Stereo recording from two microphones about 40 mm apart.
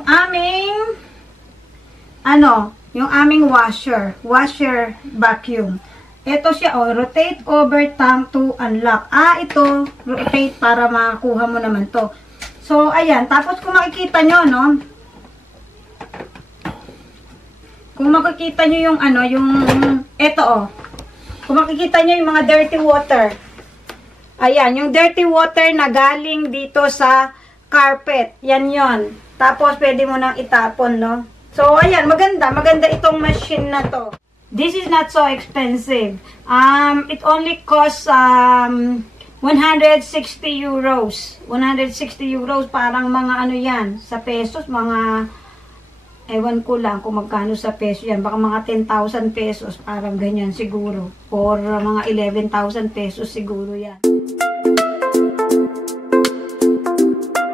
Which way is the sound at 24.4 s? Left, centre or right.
Centre.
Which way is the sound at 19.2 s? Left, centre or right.
Centre.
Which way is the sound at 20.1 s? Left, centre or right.
Centre.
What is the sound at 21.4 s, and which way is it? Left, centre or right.
A woman's voice, centre.